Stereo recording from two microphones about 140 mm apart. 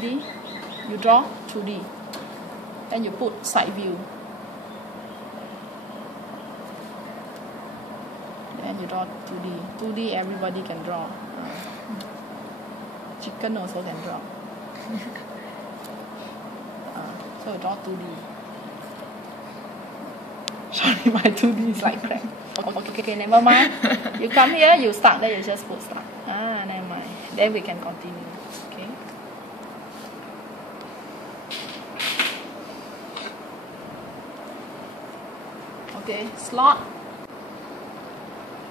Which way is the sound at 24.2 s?
60° right (ahead or behind).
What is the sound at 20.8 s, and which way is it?
A woman's voice, 55° right (ahead or behind).